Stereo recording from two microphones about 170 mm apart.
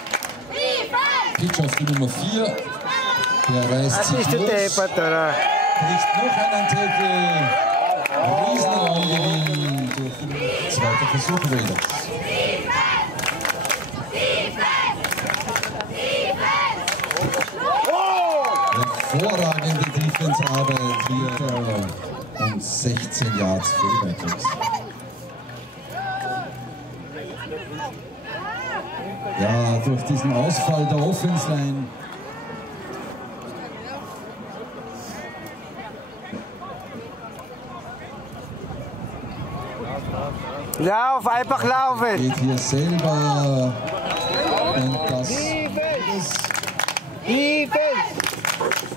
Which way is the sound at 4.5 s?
10° right (ahead or behind).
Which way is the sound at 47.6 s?
60° left (ahead or behind).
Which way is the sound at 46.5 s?
60° right (ahead or behind).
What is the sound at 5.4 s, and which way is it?
A man's voice, 65° right (ahead or behind).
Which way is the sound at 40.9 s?
5° left (ahead or behind).